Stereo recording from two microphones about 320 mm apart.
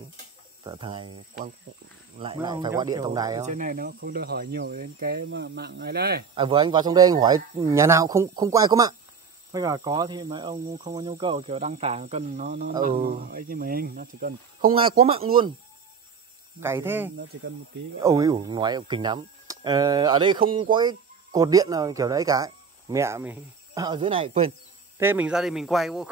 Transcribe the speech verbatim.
Thợ thầy quăng lại lại phải gọi điện tổng đài không? Trên này nó không được hỏi nhiều đến cái mà mạng này đây. À, vừa anh vào trong đây anh hỏi nhà nào không không có ai có mạng. Với cả có thì mấy ông không có nhu cầu kiểu đăng tải cần nó nó ừ. ấy chứ mình nó chỉ cần không ai có mạng luôn. Cày thế. Nó chỉ cần một tí. Ôi ủa nói kinh lắm. Ờ, ở đây không có cái cột điện nào kiểu đấy cả. Mẹ mình ở dưới này quên. Thế mình ra đây mình quay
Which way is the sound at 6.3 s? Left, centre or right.
Centre.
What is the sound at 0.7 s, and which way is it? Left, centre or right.
Speech, centre.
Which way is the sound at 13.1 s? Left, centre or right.
Right.